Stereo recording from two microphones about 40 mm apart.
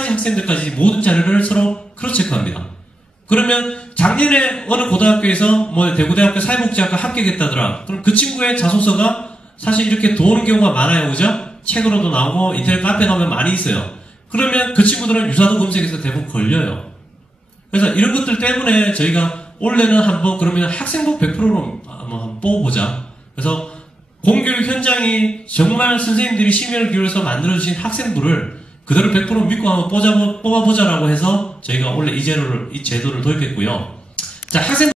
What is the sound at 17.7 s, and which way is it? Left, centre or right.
A man's voice, left.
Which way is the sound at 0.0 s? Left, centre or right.
Left.